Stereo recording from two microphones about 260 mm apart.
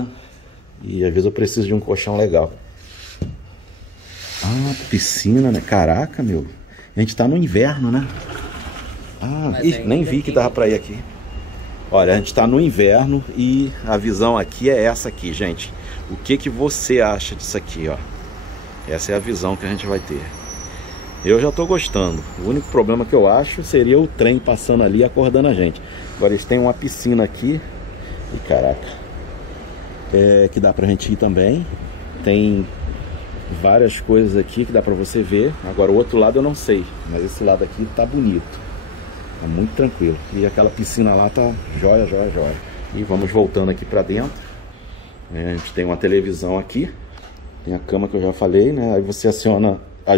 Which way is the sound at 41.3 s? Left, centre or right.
Left.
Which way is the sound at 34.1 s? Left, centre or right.
Left.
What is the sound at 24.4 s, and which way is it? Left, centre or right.
Speech, left.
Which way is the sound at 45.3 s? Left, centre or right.
Centre.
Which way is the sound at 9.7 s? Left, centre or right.
Centre.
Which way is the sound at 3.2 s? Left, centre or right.
Left.